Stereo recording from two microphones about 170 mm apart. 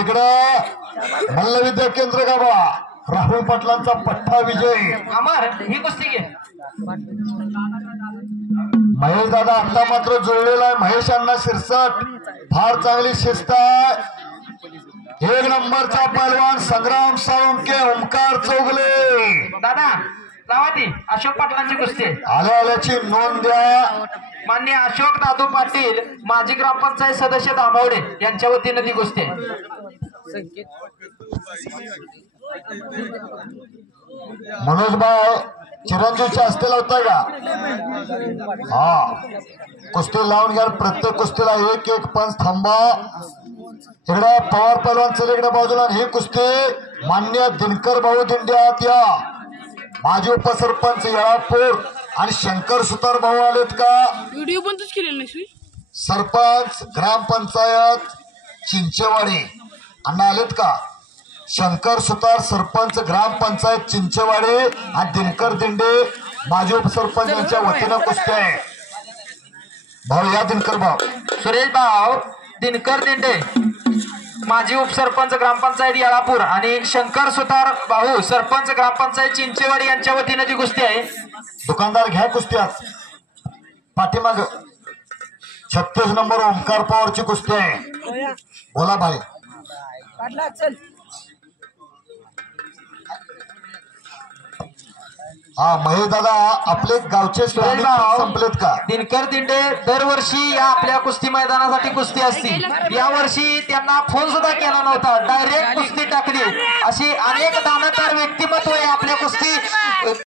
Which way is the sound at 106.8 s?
25° left (ahead or behind).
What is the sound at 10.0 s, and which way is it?
Music, 30° left (ahead or behind).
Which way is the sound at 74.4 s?
5° right (ahead or behind).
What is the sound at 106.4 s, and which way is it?
Speech, centre (ahead or behind).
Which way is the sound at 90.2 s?
90° left.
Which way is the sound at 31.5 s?
30° right (ahead or behind).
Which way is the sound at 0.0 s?
35° left (ahead or behind).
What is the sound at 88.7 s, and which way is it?
A man's voice, 5° left (ahead or behind).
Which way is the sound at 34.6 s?
25° left (ahead or behind).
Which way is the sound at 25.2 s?
20° left (ahead or behind).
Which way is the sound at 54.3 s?
45° left (ahead or behind).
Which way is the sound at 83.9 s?
10° left (ahead or behind).